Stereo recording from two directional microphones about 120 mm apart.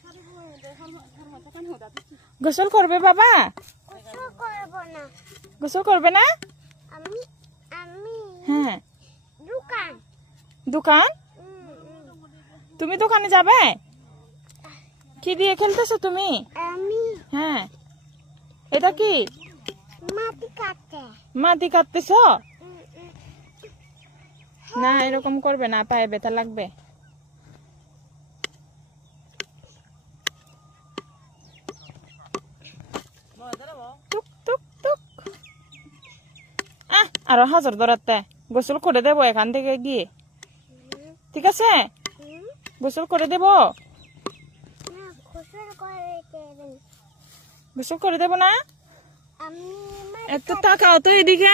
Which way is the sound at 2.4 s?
35° right (ahead or behind).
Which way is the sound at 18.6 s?
35° right (ahead or behind).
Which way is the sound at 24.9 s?
90° right.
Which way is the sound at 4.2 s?
Centre (ahead or behind).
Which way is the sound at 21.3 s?
75° right (ahead or behind).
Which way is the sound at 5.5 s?
35° right (ahead or behind).